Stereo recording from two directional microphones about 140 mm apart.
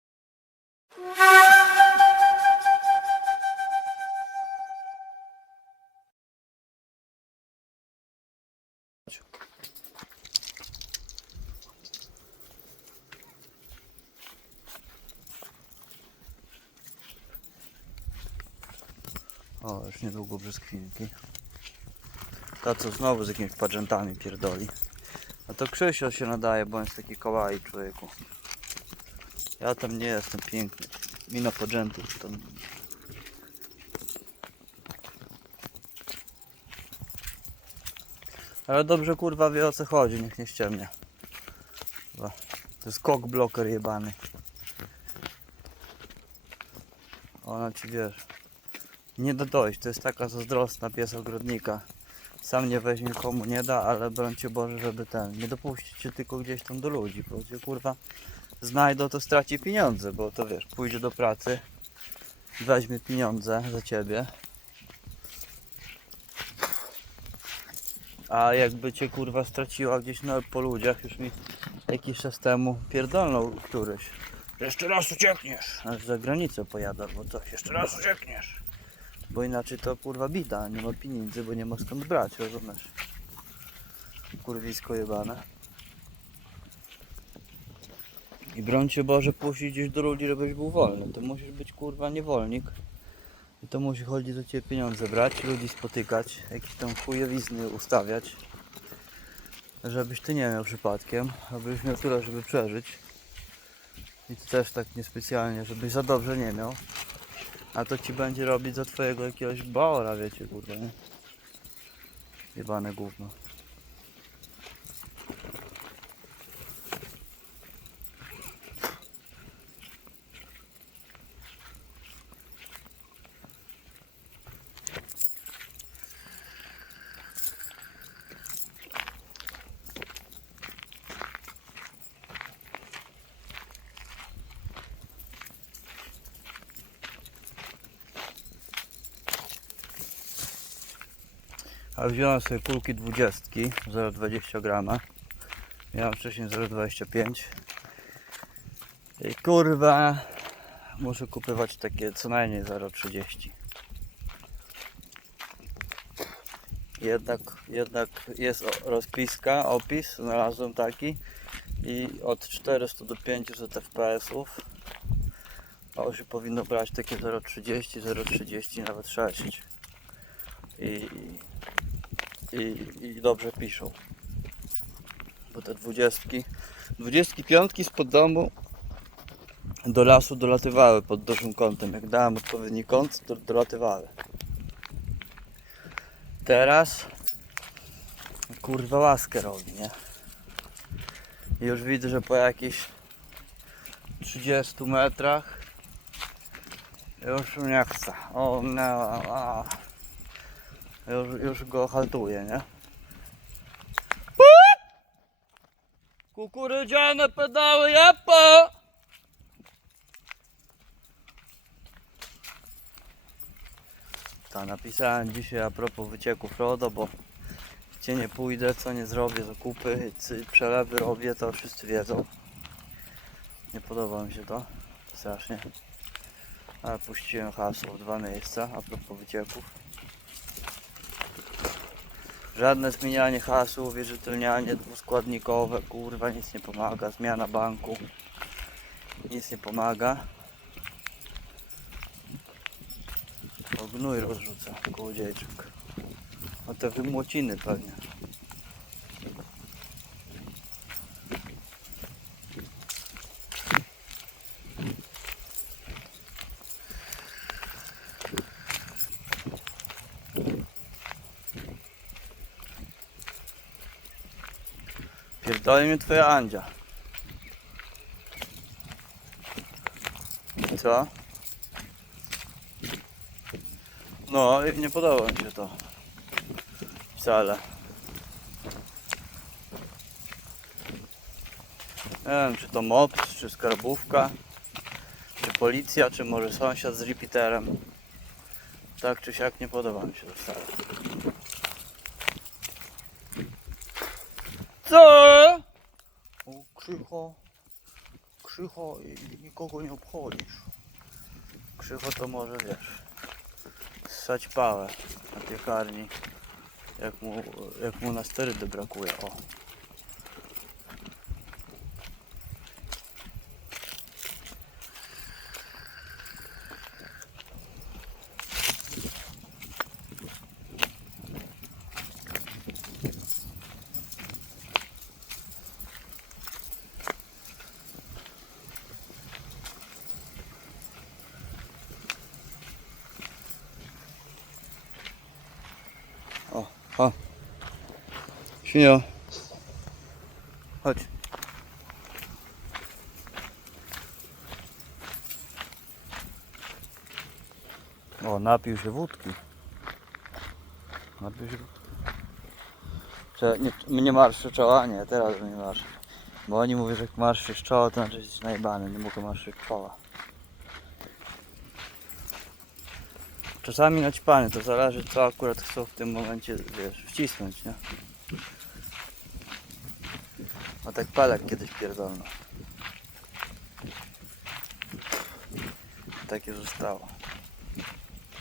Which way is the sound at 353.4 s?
30° right (ahead or behind).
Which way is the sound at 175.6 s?
30° right (ahead or behind).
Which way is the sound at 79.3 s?
30° right (ahead or behind).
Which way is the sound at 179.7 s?
50° right (ahead or behind).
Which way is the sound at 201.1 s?
30° right (ahead or behind).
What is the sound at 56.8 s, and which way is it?
Speech, 35° right (ahead or behind).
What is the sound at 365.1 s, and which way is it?
Speech, 35° right (ahead or behind).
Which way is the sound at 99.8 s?
25° right (ahead or behind).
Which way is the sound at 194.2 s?
40° right (ahead or behind).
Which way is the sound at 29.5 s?
40° right (ahead or behind).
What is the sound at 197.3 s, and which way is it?
Speech, 40° right (ahead or behind).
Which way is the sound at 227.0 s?
25° right (ahead or behind).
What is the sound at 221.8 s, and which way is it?
Speech, 35° right (ahead or behind).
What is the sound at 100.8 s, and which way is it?
Speech, 15° right (ahead or behind).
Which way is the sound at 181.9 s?
30° right (ahead or behind).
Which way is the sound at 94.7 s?
45° right (ahead or behind).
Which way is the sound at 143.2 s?
30° right (ahead or behind).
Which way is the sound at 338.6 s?
55° right (ahead or behind).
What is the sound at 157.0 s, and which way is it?
Speech, 20° right (ahead or behind).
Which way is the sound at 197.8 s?
Centre (ahead or behind).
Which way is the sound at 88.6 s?
65° right (ahead or behind).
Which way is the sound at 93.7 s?
40° right (ahead or behind).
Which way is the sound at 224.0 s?
15° right (ahead or behind).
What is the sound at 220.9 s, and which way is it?
Speech, 15° right (ahead or behind).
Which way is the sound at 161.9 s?
35° right (ahead or behind).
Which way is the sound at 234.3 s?
35° right (ahead or behind).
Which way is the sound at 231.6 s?
40° right (ahead or behind).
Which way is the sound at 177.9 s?
90° right.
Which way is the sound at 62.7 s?
25° right (ahead or behind).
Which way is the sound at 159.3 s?
25° right (ahead or behind).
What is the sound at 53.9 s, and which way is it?
Speech, 25° right (ahead or behind).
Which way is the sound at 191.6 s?
25° right (ahead or behind).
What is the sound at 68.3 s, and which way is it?
Speech, 35° right (ahead or behind).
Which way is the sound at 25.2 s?
35° right (ahead or behind).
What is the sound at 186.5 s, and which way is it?
Speech, 30° right (ahead or behind).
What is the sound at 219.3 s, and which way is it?
Speech, 10° right (ahead or behind).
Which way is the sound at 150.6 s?
25° right (ahead or behind).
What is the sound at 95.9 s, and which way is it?
Speech, 35° right (ahead or behind).